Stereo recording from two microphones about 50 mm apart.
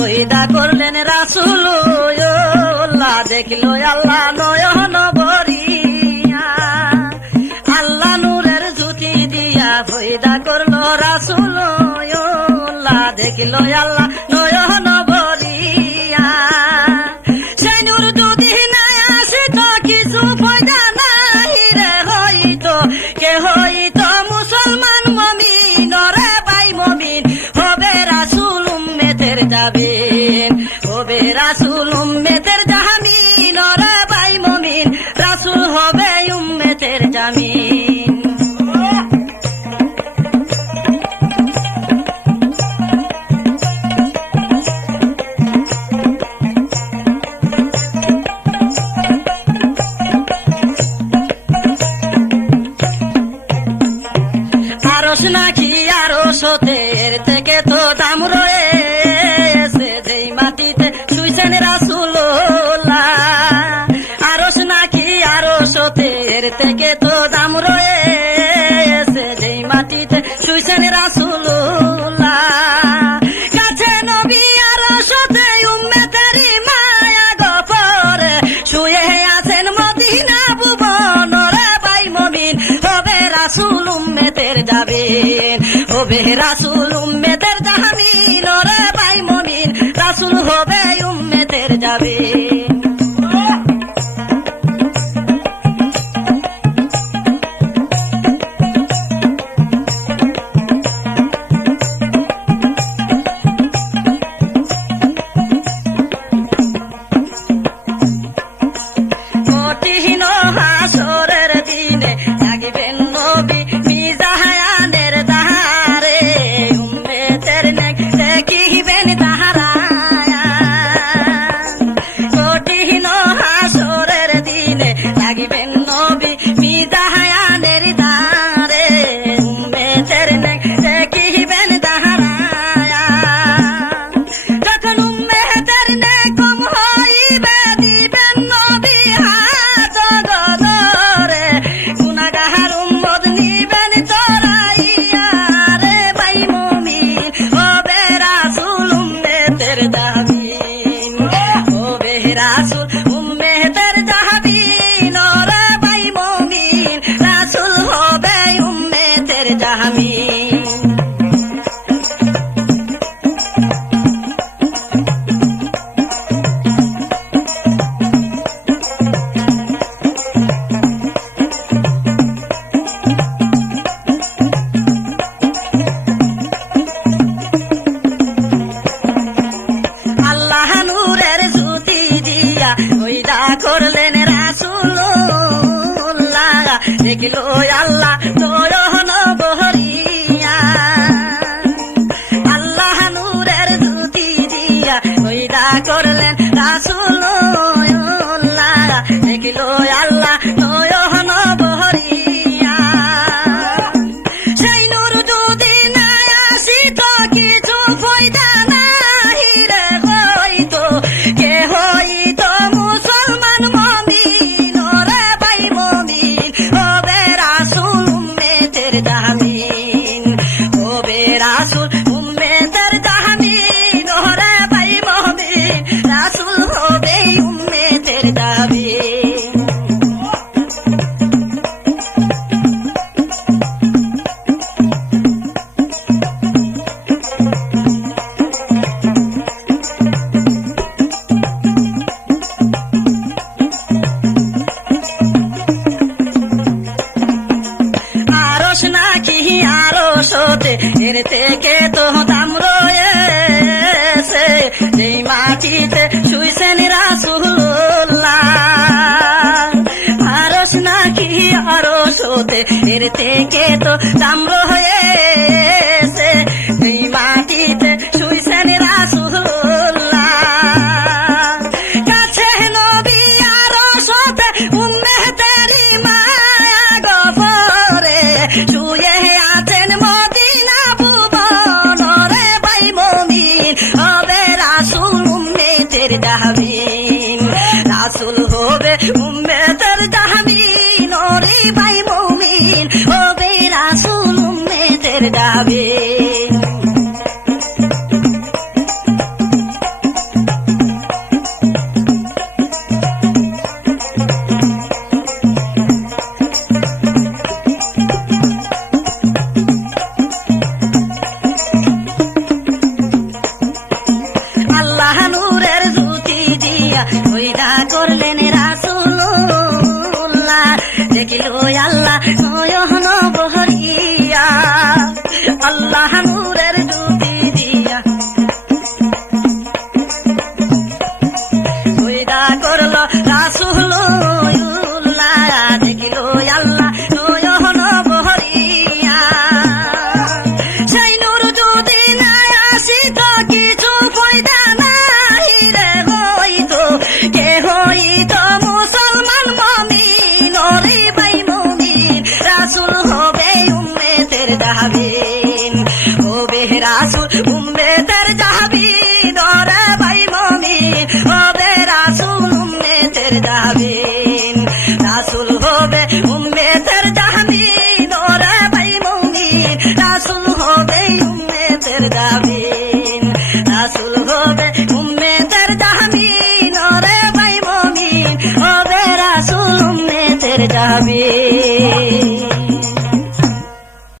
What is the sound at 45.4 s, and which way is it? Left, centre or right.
Music, right.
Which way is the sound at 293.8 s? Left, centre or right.
Right.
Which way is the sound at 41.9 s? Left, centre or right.
Right.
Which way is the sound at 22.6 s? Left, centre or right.
Right.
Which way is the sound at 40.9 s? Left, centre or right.
Right.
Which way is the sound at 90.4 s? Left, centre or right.
Right.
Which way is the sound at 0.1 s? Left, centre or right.
Right.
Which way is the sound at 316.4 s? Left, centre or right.
Right.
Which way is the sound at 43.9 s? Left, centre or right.
Right.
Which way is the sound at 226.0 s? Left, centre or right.
Right.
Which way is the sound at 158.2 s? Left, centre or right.
Right.